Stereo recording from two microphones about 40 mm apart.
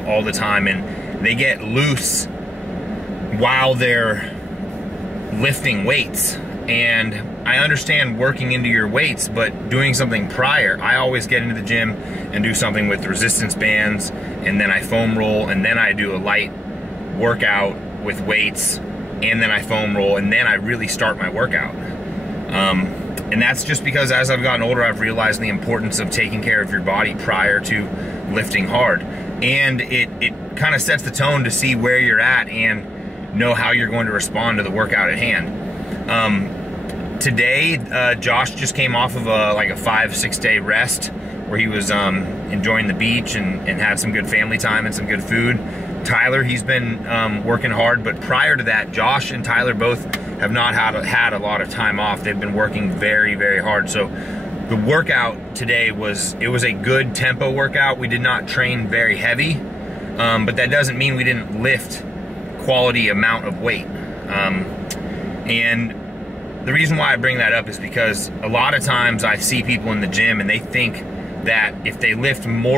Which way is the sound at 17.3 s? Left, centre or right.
Centre.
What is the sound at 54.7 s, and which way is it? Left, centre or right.
Speech, centre.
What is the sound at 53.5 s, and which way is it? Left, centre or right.
Speech, centre.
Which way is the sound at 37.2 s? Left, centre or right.
Centre.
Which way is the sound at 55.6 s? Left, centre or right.
Left.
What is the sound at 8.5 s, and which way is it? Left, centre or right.
Speech, centre.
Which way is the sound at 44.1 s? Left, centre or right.
Centre.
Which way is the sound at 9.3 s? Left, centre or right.
Centre.